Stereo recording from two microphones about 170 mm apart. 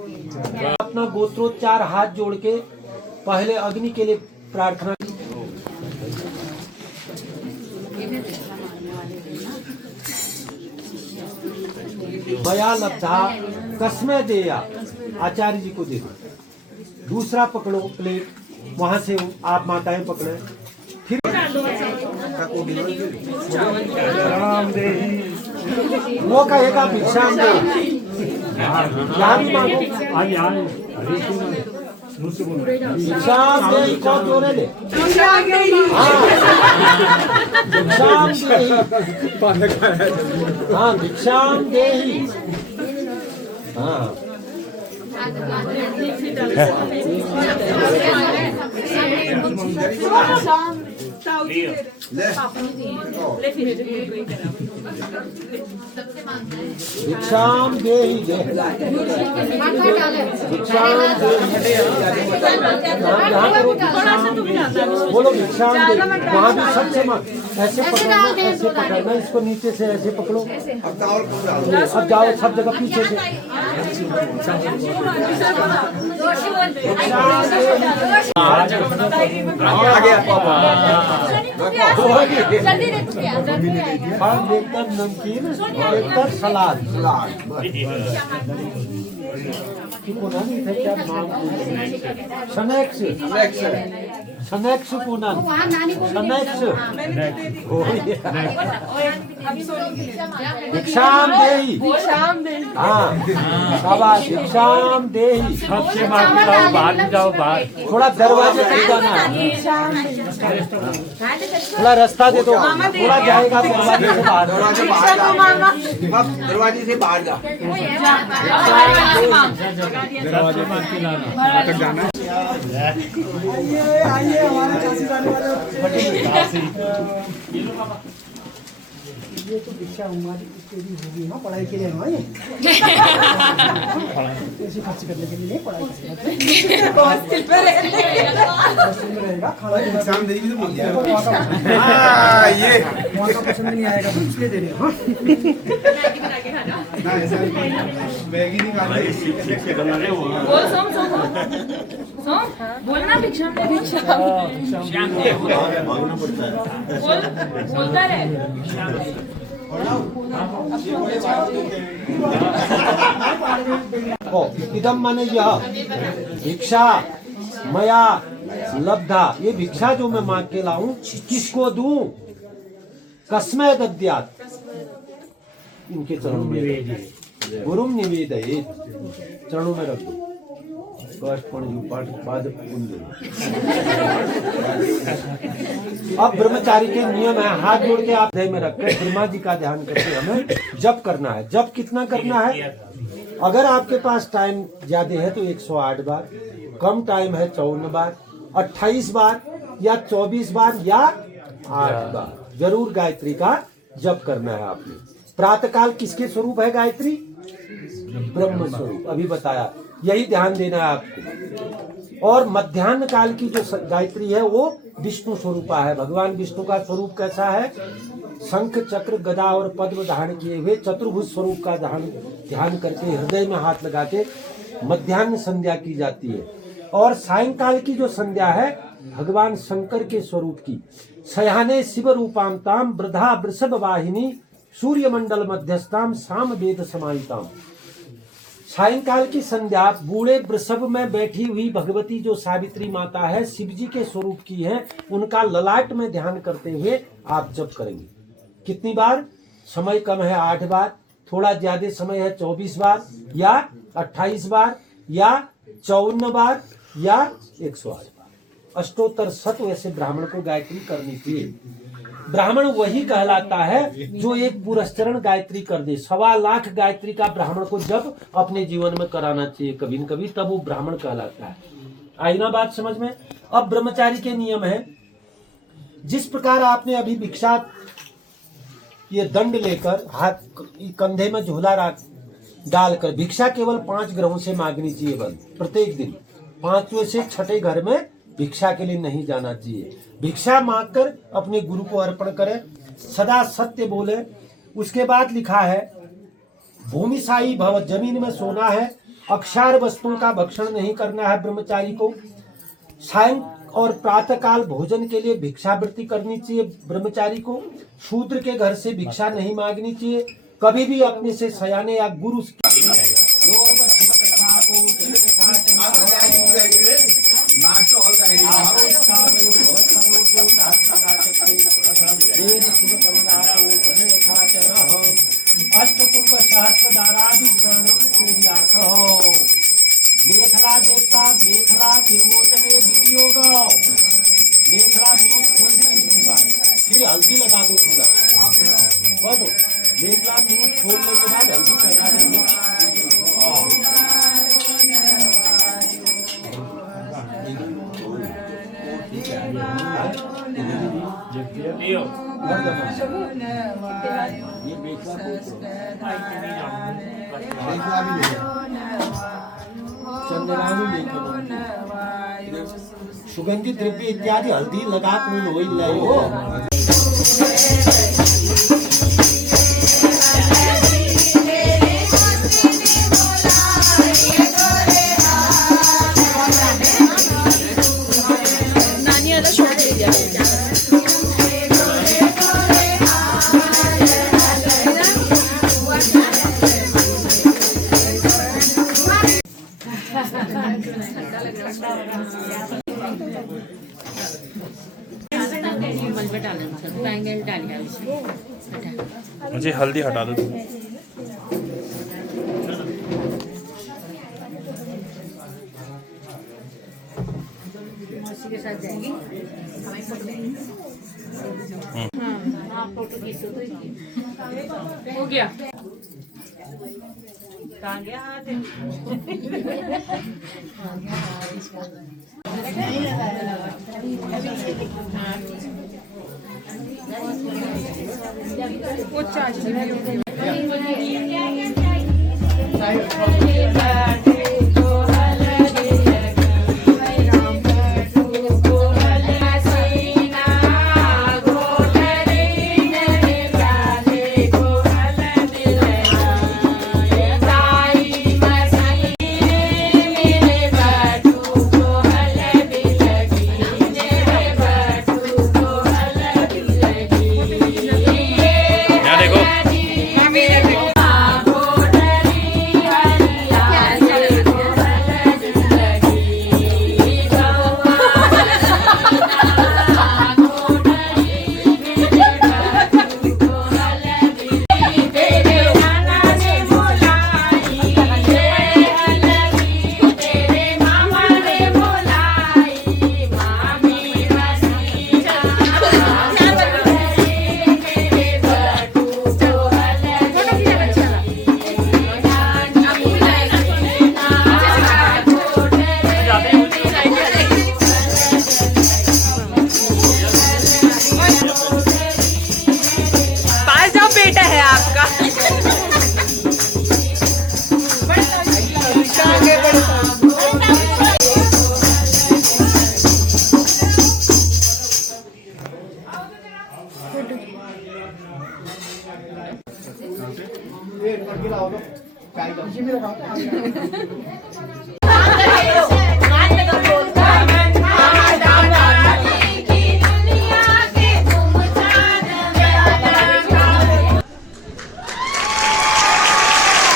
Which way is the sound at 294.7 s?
15° right (ahead or behind).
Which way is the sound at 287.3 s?
5° left (ahead or behind).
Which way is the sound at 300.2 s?
25° right (ahead or behind).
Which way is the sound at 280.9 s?
5° right (ahead or behind).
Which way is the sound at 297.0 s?
25° right (ahead or behind).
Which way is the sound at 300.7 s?
10° right (ahead or behind).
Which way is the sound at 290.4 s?
10° right (ahead or behind).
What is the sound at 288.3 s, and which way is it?
Speech, 5° right (ahead or behind).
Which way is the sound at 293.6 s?
25° right (ahead or behind).